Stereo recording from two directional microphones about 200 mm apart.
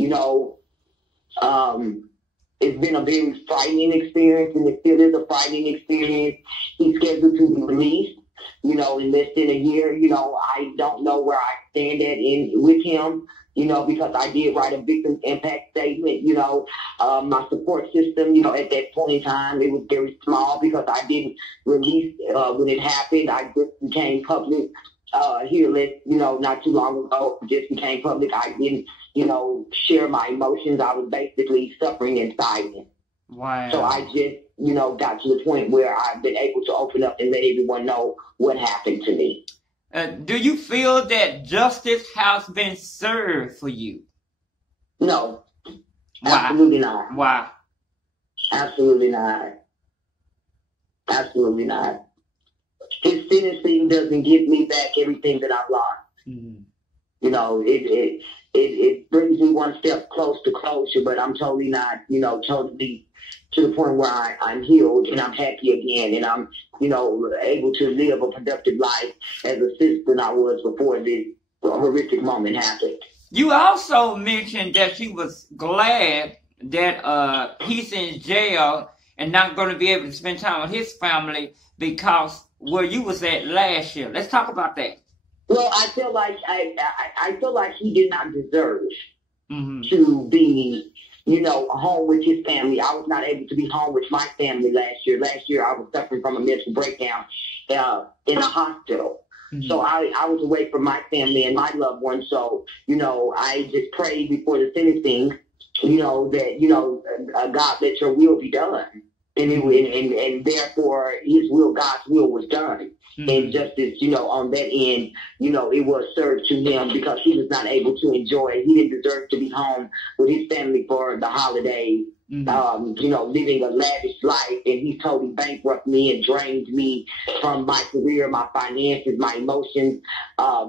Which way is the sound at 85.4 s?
25° right (ahead or behind).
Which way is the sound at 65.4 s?
25° right (ahead or behind).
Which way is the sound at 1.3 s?
25° right (ahead or behind).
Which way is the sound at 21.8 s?
25° right (ahead or behind).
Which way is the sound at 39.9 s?
Centre (ahead or behind).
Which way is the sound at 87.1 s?
25° right (ahead or behind).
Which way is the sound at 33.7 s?
25° right (ahead or behind).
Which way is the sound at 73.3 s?
Centre (ahead or behind).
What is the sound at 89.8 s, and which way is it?
Speech, 25° right (ahead or behind).